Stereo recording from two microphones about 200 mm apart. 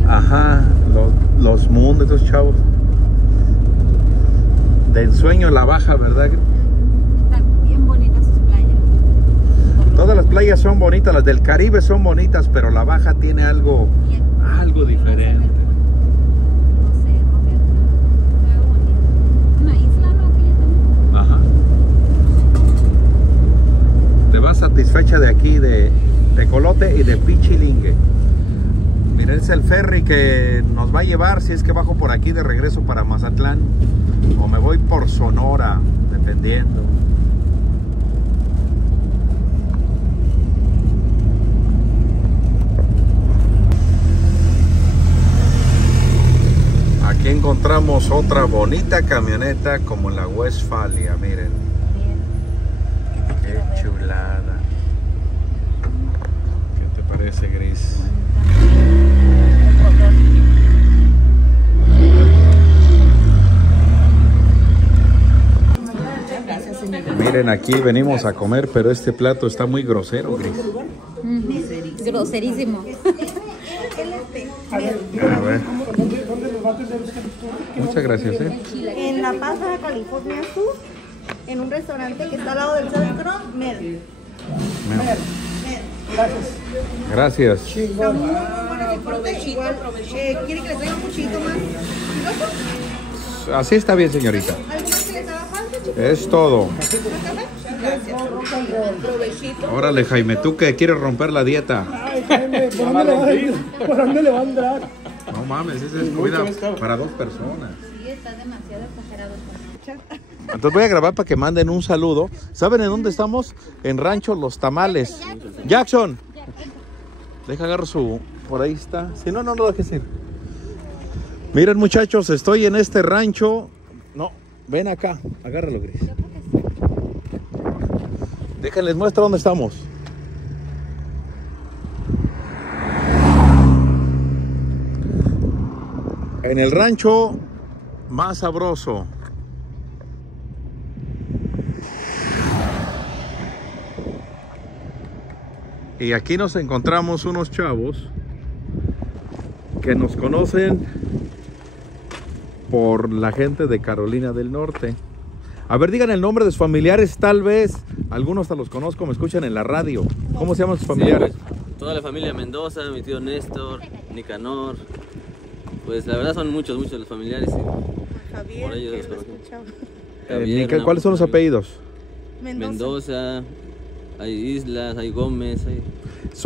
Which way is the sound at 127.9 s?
Centre (ahead or behind).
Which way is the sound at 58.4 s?
Centre (ahead or behind).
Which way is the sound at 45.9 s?
45° right (ahead or behind).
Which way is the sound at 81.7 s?
Centre (ahead or behind).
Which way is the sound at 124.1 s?
40° right (ahead or behind).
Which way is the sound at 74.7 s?
5° right (ahead or behind).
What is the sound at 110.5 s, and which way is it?
Speech, 10° right (ahead or behind).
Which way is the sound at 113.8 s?
5° right (ahead or behind).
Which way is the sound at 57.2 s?
35° left (ahead or behind).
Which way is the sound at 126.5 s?
Centre (ahead or behind).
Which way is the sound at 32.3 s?
20° left (ahead or behind).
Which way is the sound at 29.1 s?
20° left (ahead or behind).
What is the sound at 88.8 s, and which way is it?
A man's voice, centre (ahead or behind).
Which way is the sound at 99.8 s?
5° right (ahead or behind).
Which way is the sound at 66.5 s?
5° right (ahead or behind).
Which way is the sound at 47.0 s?
15° right (ahead or behind).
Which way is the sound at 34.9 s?
15° left (ahead or behind).